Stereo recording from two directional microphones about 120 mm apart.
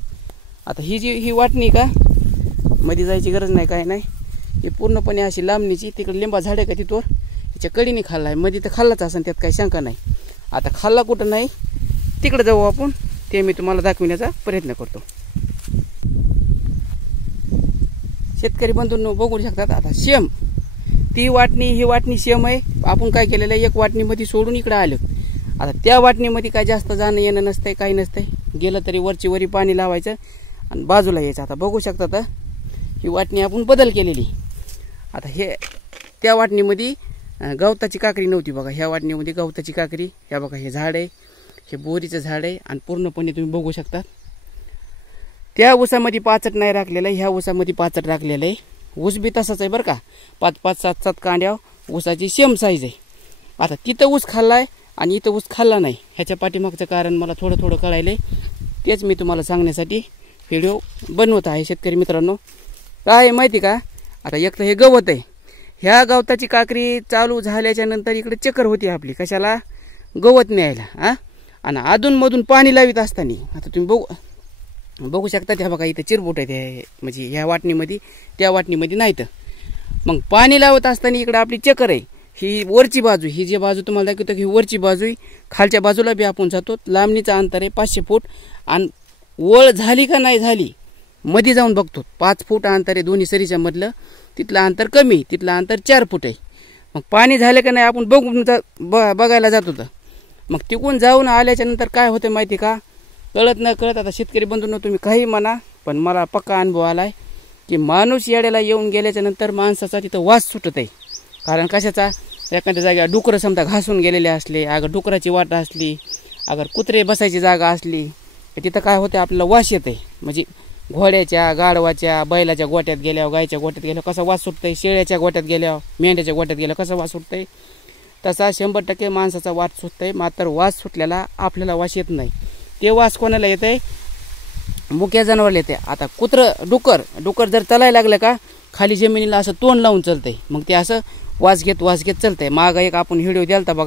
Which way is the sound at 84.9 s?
20° left (ahead or behind).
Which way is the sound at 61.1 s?
45° left (ahead or behind).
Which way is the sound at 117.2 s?
30° left (ahead or behind).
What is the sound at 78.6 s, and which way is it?
Speech, 55° left (ahead or behind).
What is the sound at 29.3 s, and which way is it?
Speech, 25° left (ahead or behind).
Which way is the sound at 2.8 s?
25° left (ahead or behind).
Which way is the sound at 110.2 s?
30° left (ahead or behind).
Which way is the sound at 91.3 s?
35° left (ahead or behind).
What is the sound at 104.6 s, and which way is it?
Speech, 25° left (ahead or behind).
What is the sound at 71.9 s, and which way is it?
Speech, 45° left (ahead or behind).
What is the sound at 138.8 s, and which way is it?
Speech, 35° left (ahead or behind).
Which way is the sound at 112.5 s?
50° left (ahead or behind).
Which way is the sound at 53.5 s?
55° left (ahead or behind).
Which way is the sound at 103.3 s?
55° left (ahead or behind).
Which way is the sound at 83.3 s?
45° left (ahead or behind).